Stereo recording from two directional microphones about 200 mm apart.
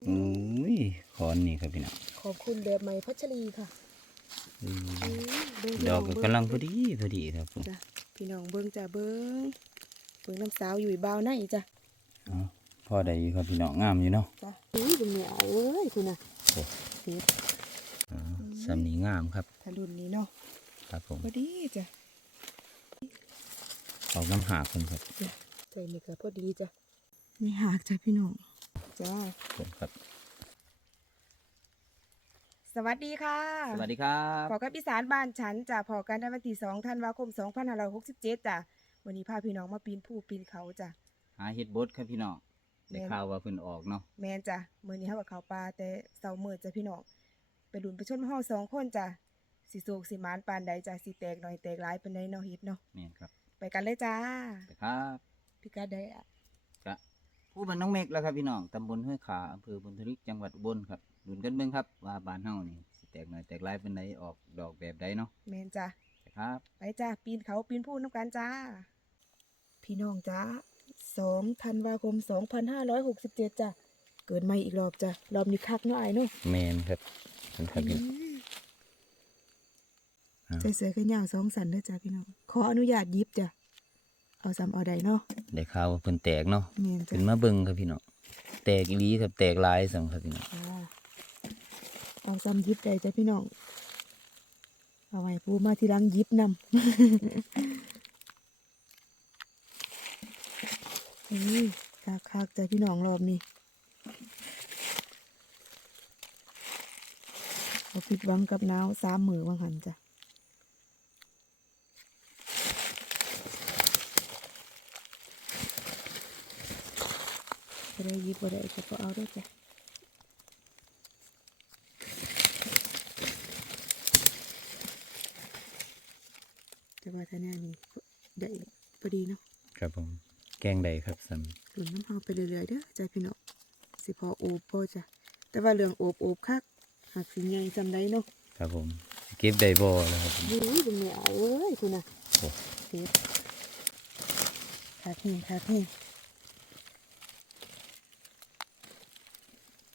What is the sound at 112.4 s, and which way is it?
Crumpling, 40° left (ahead or behind).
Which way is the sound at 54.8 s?
10° right (ahead or behind).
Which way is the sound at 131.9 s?
45° left (ahead or behind).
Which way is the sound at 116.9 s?
20° left (ahead or behind).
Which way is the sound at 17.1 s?
30° left (ahead or behind).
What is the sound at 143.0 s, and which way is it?
Speech, 25° left (ahead or behind).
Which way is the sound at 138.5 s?
10° left (ahead or behind).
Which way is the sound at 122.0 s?
50° left (ahead or behind).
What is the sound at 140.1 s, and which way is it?
Speech, 20° left (ahead or behind).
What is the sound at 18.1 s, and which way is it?
Speech, centre (ahead or behind).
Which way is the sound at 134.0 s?
40° left (ahead or behind).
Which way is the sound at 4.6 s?
10° left (ahead or behind).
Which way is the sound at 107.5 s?
30° left (ahead or behind).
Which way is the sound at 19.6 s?
35° right (ahead or behind).